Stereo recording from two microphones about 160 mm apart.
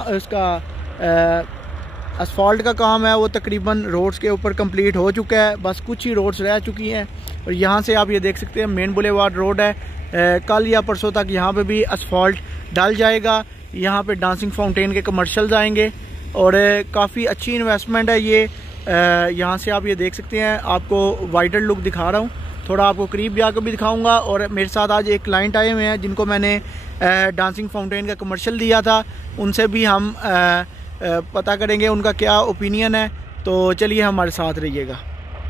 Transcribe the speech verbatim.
उसका असफाल्ट का काम है वो तकरीबन रोड्स के ऊपर कंप्लीट हो चुका है, बस कुछ ही रोड्स रह चुकी हैं। और यहाँ से आप ये देख सकते हैं मेन बुलेवार्ड रोड है, आ, कल या परसों तक यहाँ पे भी असफाल्ट डल जाएगा। यहाँ पे डांसिंग फाउंटेन के कमर्शियल्स आएंगे और काफ़ी अच्छी इन्वेस्टमेंट है ये। यहाँ से आप ये देख सकते हैं, आपको वाइडर लुक दिखा रहा हूँ, थोड़ा आपको करीब जाकर भी दिखाऊंगा। और मेरे साथ आज एक क्लाइंट आए हुए हैं जिनको मैंने डांसिंग फाउंटेन का कमर्शियल दिया था, उनसे भी हम आ, आ, पता करेंगे उनका क्या ओपिनियन है। तो चलिए हमारे साथ रहिएगा।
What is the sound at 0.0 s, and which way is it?
Speech, 35° left (ahead or behind).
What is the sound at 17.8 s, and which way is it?
A man's voice, 15° left (ahead or behind).